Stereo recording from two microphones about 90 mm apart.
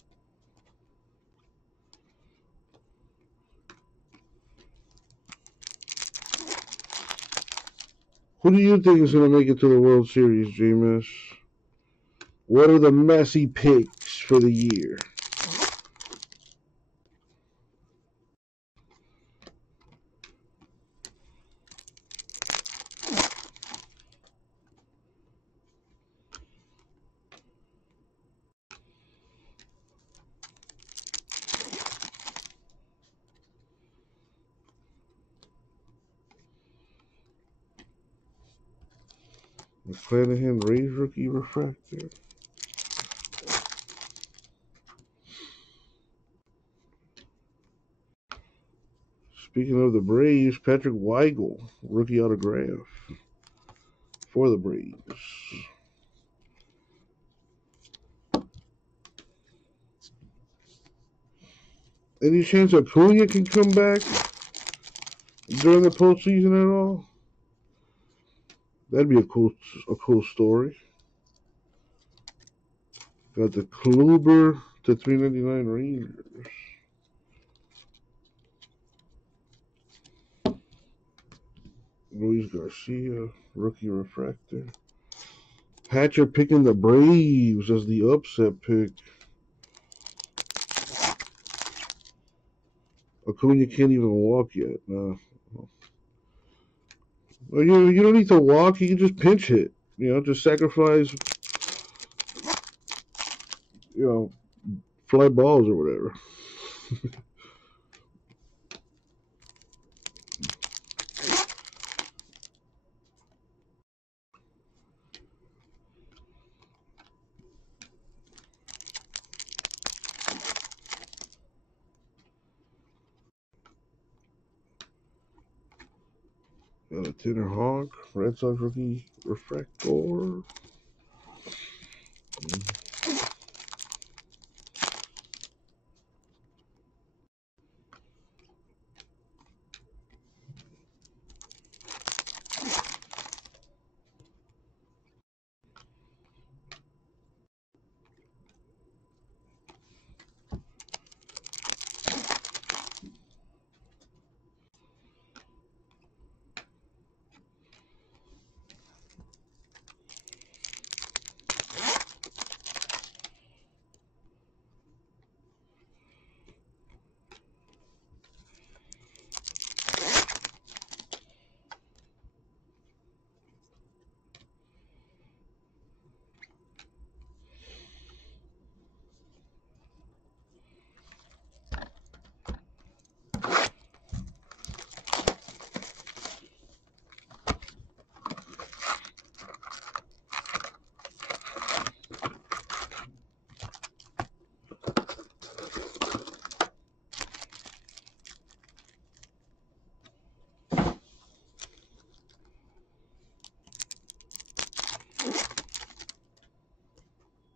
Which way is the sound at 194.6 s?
40° left (ahead or behind).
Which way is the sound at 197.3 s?
Centre (ahead or behind).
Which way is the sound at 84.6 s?
30° left (ahead or behind).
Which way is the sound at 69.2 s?
15° left (ahead or behind).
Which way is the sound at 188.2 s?
30° left (ahead or behind).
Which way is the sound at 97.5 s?
10° left (ahead or behind).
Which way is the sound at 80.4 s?
Centre (ahead or behind).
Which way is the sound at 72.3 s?
20° left (ahead or behind).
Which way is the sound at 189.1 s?
40° left (ahead or behind).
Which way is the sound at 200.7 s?
25° left (ahead or behind).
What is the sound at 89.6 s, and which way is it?
Computer keyboard, 20° left (ahead or behind).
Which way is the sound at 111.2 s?
25° left (ahead or behind).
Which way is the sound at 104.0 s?
10° left (ahead or behind).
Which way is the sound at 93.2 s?
Centre (ahead or behind).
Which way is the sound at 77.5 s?
30° left (ahead or behind).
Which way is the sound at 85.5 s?
15° left (ahead or behind).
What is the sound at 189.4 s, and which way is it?
Computer keyboard, 25° left (ahead or behind).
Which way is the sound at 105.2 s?
Centre (ahead or behind).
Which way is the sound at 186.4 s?
25° left (ahead or behind).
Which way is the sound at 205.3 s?
30° left (ahead or behind).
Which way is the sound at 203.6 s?
15° left (ahead or behind).